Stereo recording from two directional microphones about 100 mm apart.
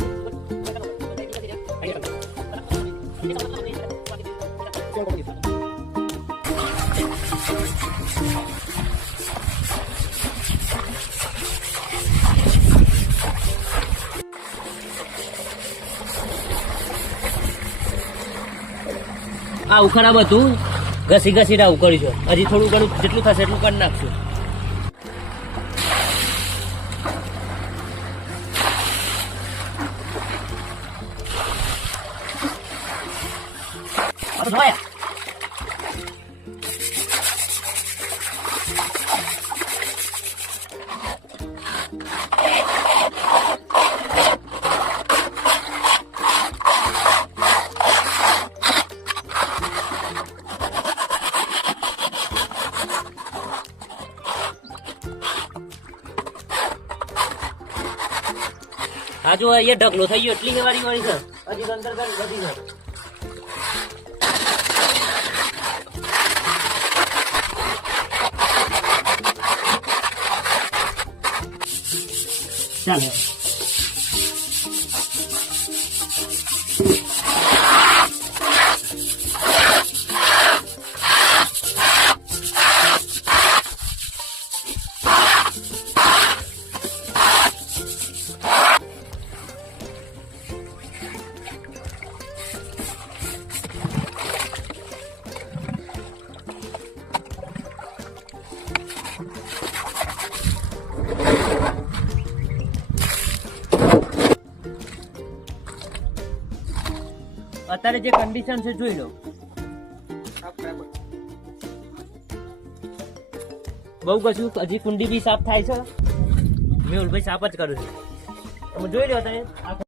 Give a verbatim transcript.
આ ઉખાડા બધું ઘસી ઘસીને ઉકાળીશું. હજી થોડું ઘણું જેટલું થશે એટલું કરી નાખશું. આ જો એ ઢગલો થઈ ગયો એટલી વાળી વાળી છે. હજી અંદર બધી છે. ચાલો અત્યારે જે કન્ડિશન છે જોઈ લો. બહુ કશું હજી કુંડી બી સાફ થાય છે. મેહુલભાઈ સાફ જ કરું છું. તમે જોઈ લો અત્યારે.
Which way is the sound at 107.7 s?
25° left (ahead or behind).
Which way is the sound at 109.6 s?
Centre (ahead or behind).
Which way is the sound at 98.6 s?
Centre (ahead or behind).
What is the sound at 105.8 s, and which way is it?
Music, centre (ahead or behind).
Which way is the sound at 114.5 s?
50° left (ahead or behind).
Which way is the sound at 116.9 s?
25° left (ahead or behind).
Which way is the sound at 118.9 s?
25° left (ahead or behind).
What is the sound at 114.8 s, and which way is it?
Speech, 70° left (ahead or behind).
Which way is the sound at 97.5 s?
Centre (ahead or behind).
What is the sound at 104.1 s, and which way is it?
Music, centre (ahead or behind).